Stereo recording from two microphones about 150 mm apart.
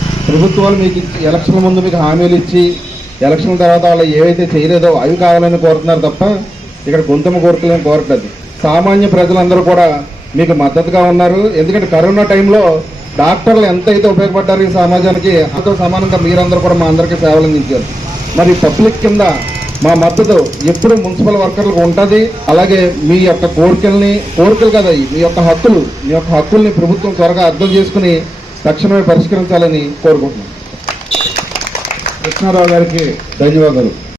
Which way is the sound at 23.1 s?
Centre (ahead or behind).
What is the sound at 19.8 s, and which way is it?
A man's voice, 5° left (ahead or behind).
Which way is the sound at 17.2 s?
Centre (ahead or behind).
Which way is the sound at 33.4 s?
15° right (ahead or behind).